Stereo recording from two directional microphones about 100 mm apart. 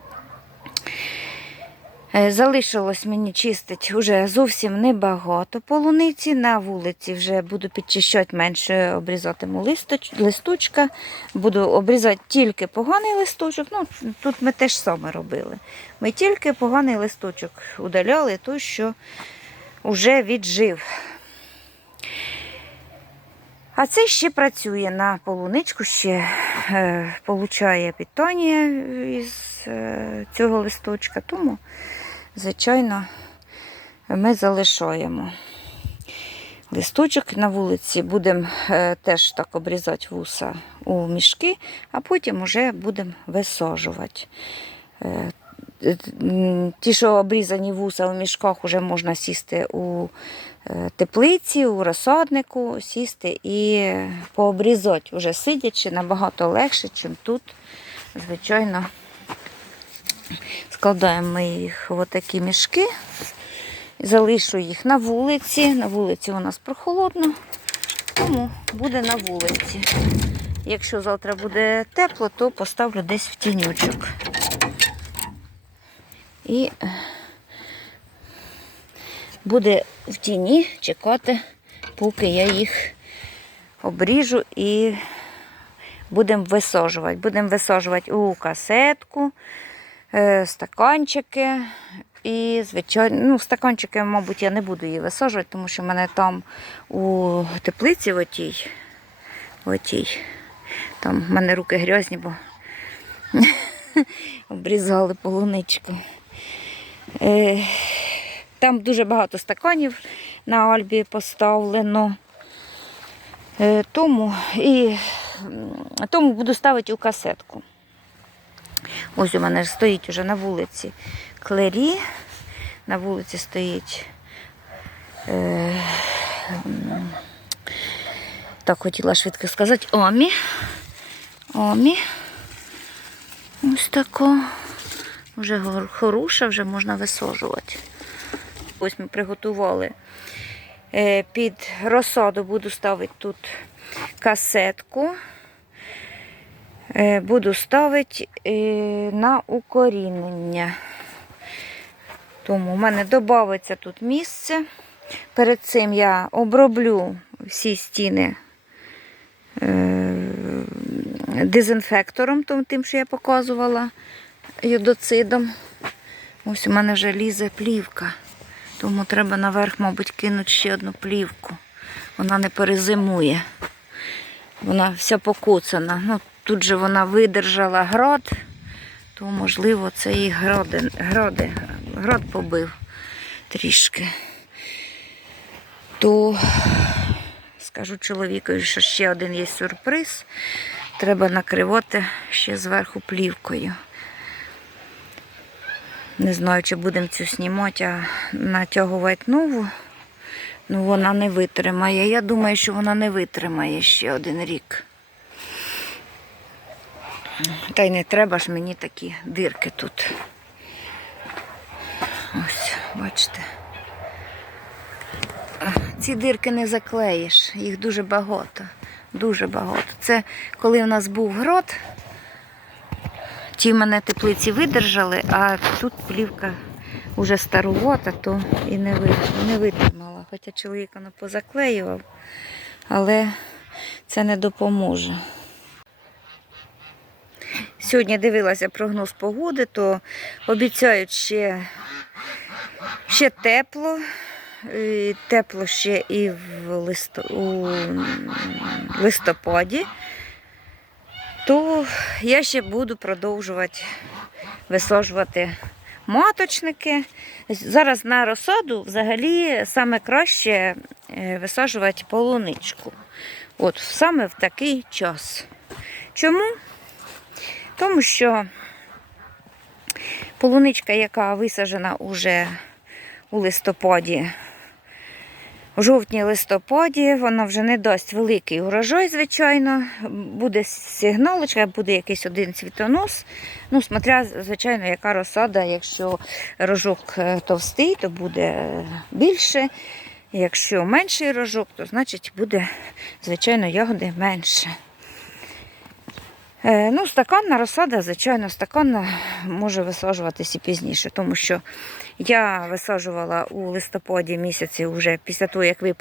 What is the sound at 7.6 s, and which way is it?
Speech, 45° left (ahead or behind).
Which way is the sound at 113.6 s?
90° left.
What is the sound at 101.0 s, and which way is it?
Speech, 35° left (ahead or behind).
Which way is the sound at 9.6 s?
65° left (ahead or behind).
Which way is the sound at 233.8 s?
55° left (ahead or behind).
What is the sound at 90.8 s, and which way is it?
Speech, 70° left (ahead or behind).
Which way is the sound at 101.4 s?
20° left (ahead or behind).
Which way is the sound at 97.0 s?
25° left (ahead or behind).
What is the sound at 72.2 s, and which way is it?
Speech, 40° left (ahead or behind).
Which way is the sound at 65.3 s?
90° left.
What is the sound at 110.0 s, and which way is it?
Speech, 70° left (ahead or behind).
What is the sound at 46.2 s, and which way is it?
Speech, 30° left (ahead or behind).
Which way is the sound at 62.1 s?
35° left (ahead or behind).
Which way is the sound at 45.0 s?
50° left (ahead or behind).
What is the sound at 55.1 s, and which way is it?
Speech, 65° left (ahead or behind).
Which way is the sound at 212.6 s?
Centre (ahead or behind).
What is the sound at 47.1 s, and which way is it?
Speech, 50° left (ahead or behind).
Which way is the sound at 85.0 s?
85° left.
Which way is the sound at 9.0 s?
45° left (ahead or behind).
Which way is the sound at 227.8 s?
Centre (ahead or behind).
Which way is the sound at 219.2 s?
20° left (ahead or behind).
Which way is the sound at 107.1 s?
90° left.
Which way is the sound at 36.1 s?
90° left.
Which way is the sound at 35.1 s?
45° left (ahead or behind).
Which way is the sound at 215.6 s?
20° left (ahead or behind).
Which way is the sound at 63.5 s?
65° left (ahead or behind).